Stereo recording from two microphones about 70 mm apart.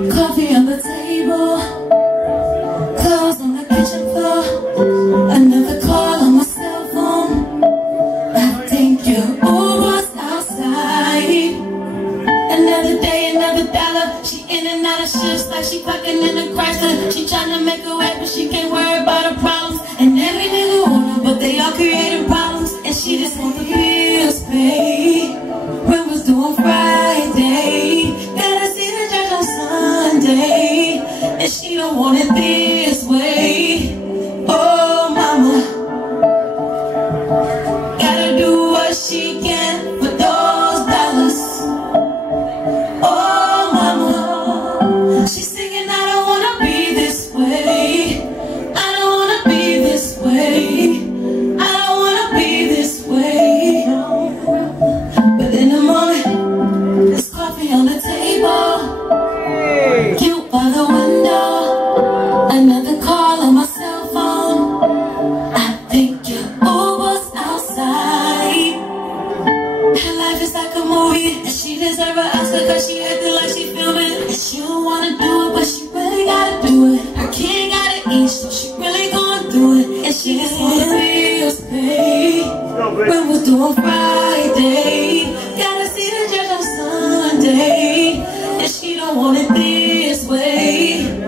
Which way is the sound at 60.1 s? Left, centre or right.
Right.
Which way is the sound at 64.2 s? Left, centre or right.
Centre.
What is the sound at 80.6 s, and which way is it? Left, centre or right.
Music, right.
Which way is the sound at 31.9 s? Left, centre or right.
Right.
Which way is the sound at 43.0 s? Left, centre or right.
Right.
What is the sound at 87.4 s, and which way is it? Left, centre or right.
Music, right.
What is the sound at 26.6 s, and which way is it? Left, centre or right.
Music, right.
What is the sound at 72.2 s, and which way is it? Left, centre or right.
Music, right.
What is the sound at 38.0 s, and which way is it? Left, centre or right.
Music, right.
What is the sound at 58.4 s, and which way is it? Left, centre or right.
Music, right.